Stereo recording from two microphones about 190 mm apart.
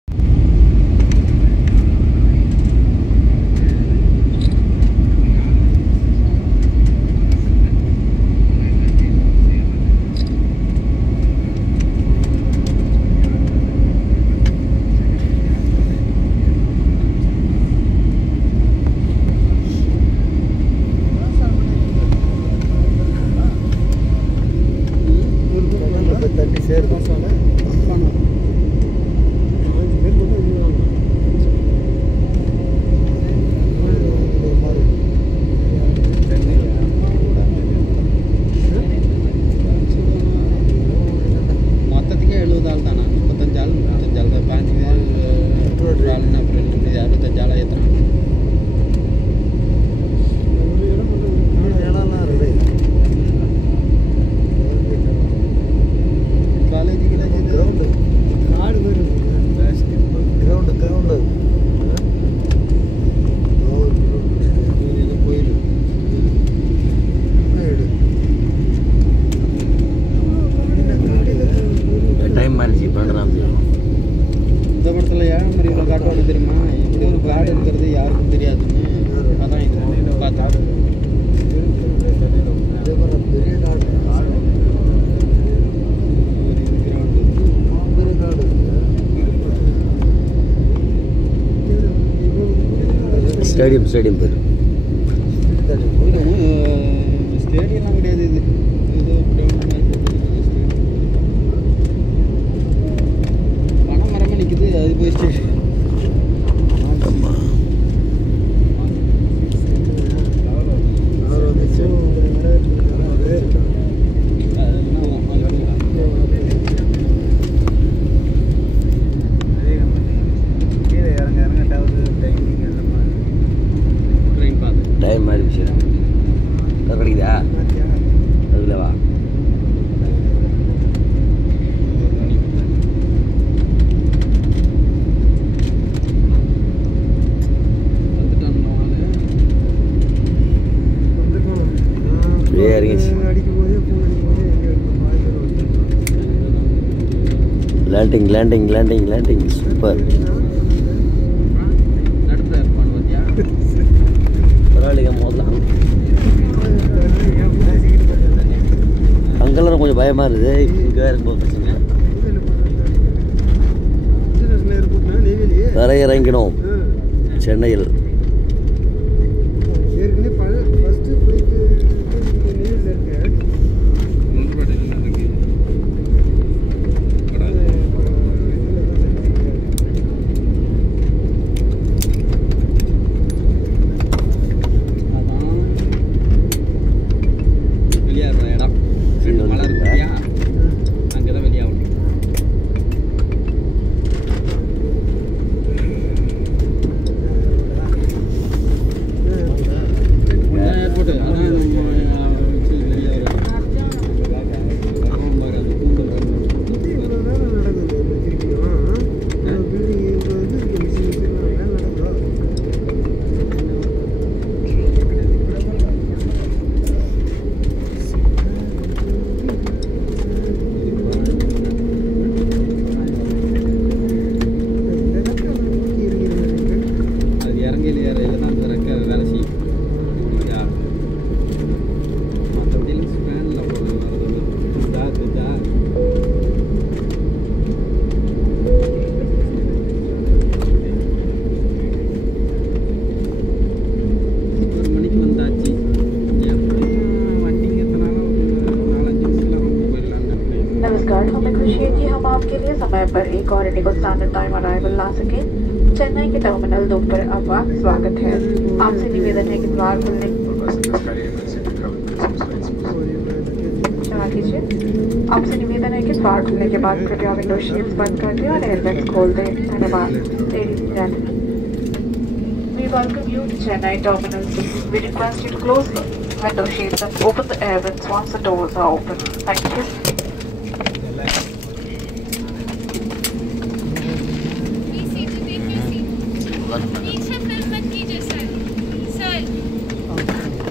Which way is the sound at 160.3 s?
50° left (ahead or behind).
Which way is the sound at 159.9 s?
25° left (ahead or behind).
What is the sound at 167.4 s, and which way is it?
Speech, 5° left (ahead or behind).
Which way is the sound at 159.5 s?
20° left (ahead or behind).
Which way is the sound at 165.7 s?
10° left (ahead or behind).